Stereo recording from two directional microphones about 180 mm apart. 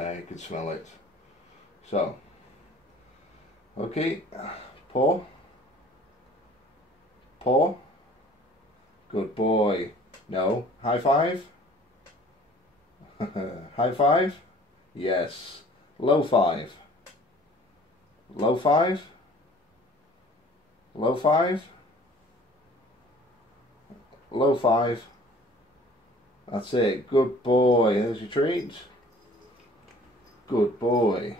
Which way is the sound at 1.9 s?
40° left (ahead or behind).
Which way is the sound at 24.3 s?
25° left (ahead or behind).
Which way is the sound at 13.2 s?
30° left (ahead or behind).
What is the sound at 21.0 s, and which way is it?
Speech, 25° left (ahead or behind).